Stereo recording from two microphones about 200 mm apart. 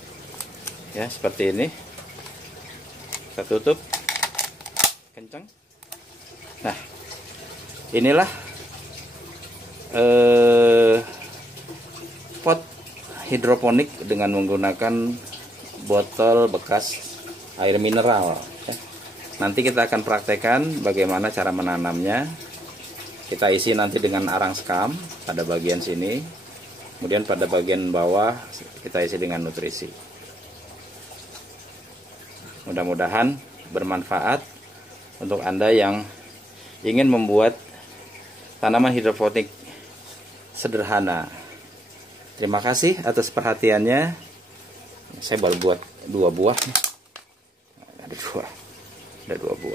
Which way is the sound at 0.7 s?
5° left (ahead or behind).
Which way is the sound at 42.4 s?
20° right (ahead or behind).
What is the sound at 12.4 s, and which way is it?
Speech, 10° right (ahead or behind).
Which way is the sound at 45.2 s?
20° right (ahead or behind).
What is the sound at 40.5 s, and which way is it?
Speech, 10° right (ahead or behind).